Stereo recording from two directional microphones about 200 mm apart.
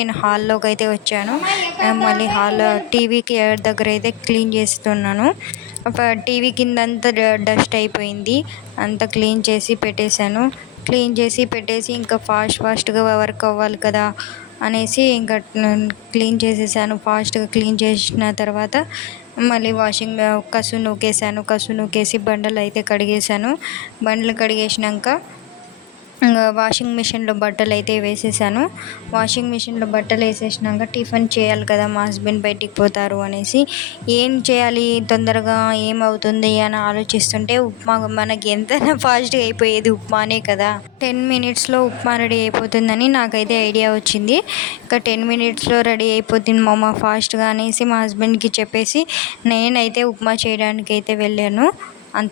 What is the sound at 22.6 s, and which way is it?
Speech, 60° left (ahead or behind).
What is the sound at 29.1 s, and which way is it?
A woman's voice, 55° left (ahead or behind).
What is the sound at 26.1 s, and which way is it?
Speech, 50° left (ahead or behind).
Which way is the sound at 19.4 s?
55° left (ahead or behind).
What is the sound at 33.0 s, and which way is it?
Speech, 65° left (ahead or behind).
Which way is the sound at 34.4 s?
65° left (ahead or behind).